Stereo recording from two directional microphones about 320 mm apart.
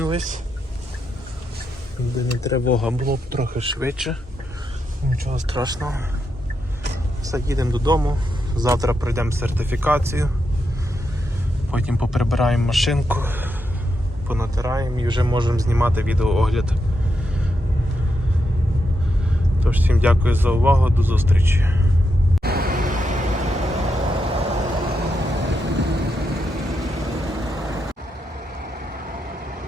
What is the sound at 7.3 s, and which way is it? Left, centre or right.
Speech, centre.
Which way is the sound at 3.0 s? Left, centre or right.
Right.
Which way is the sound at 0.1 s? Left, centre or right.
Right.